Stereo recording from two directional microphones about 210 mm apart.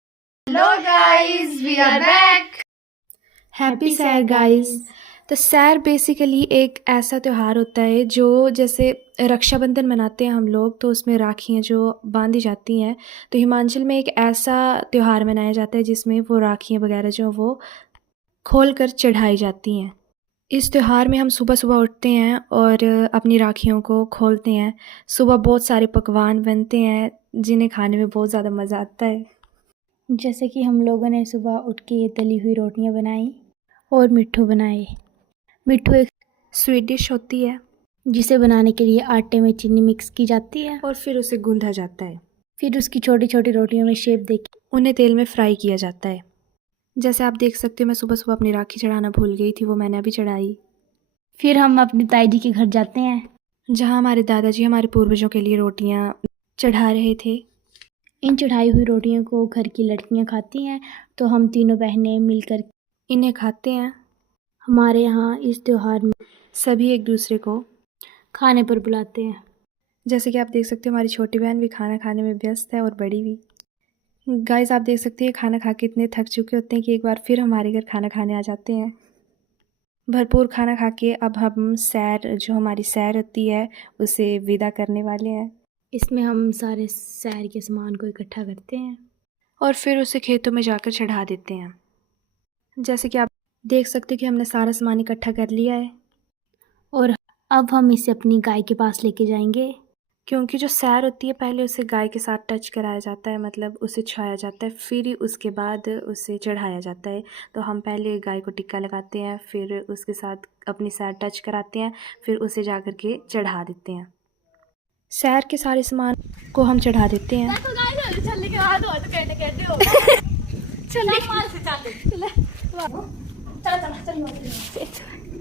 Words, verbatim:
Hello guys, we are back. Happy सैर guys. तो सैर बेसिकली एक ऐसा त्यौहार होता है जो जैसे रक्षाबंधन मनाते हैं हम लोग, तो उसमें राखियाँ जो बांधी जाती हैं, तो हिमाचल में एक ऐसा त्यौहार मनाया जाता है जिसमें वो राखियाँ वगैरह जो वो खोल कर चढ़ाई जाती हैं। इस त्यौहार में हम सुबह सुबह उठते हैं और अपनी राखियों को खोलते हैं। सुबह बहुत सारे पकवान बनते हैं जिन्हें खाने में बहुत ज़्यादा मज़ा आता है। जैसे कि हम लोगों ने सुबह उठ के ये तली हुई रोटियां बनाई और मिट्ठू बनाए। मिट्ठू एक स्वीट डिश होती है जिसे बनाने के लिए आटे में चीनी मिक्स की जाती है और फिर उसे गूंधा जाता है। फिर उसकी छोटी छोटी रोटियों में शेप देके उन्हें तेल में फ्राई किया जाता है। जैसे आप देख सकते हो, मैं सुबह सुबह अपनी राखी चढ़ाना भूल गई थी, वो मैंने अभी चढ़ाई। फिर हम अपनी ताई जी के घर जाते हैं जहाँ हमारे दादाजी हमारे पूर्वजों के लिए रोटियाँ चढ़ा रहे थे। इन चढ़ाई हुई रोटियों को घर की लड़कियां खाती हैं, तो हम तीनों बहनें मिलकर इन्हें खाते हैं। हमारे यहाँ इस त्यौहार में सभी एक दूसरे को खाने पर बुलाते हैं। जैसे कि आप देख सकते हो, हमारी छोटी बहन भी खाना खाने में व्यस्त है और बड़ी भी। गाइस आप देख सकते हैं खाना खा के इतने थक चुके होते हैं कि एक बार फिर हमारे घर खाना खाने आ जाते हैं। भरपूर खाना खा के अब हम सैर जो हमारी सैर होती है उसे विदा करने वाले हैं। इसमें हम सारे सैर के सामान को इकट्ठा करते हैं और फिर उसे खेतों में जाकर चढ़ा देते हैं। जैसे कि आप देख सकते हैं कि हमने सारा सामान इकट्ठा कर लिया है और अब हम इसे अपनी गाय के पास लेके जाएंगे, क्योंकि जो सैर होती है पहले उसे गाय के साथ टच कराया जाता है, मतलब उसे छुआया जाता है, फिर उसके बाद उसे चढ़ाया जाता है। तो हम पहले गाय को टिक्का लगाते हैं, फिर उसके साथ अपनी सैर टच कराते हैं, फिर उसे जा कर के चढ़ा देते हैं। सैर के सारे सामान को हम चढ़ा देते हैं।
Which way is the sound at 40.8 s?
30° right (ahead or behind).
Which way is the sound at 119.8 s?
15° right (ahead or behind).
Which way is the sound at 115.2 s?
35° right (ahead or behind).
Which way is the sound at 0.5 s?
10° left (ahead or behind).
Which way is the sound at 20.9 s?
40° right (ahead or behind).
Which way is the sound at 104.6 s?
30° right (ahead or behind).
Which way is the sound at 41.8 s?
30° right (ahead or behind).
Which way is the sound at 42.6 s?
40° right (ahead or behind).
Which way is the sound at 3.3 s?
35° right (ahead or behind).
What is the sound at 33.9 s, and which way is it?
Speech, 40° right (ahead or behind).